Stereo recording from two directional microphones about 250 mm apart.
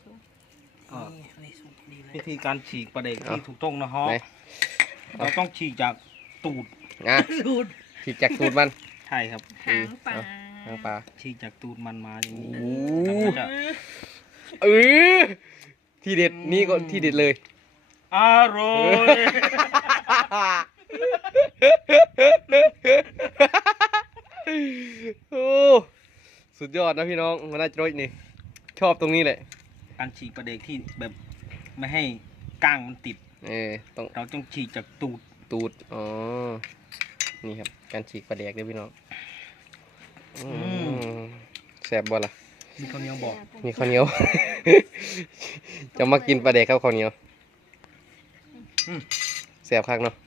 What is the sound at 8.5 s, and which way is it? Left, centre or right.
Speech, centre.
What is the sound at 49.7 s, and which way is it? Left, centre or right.
Speech, centre.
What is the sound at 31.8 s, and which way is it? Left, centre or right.
Speech, centre.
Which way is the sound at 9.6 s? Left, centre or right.
Left.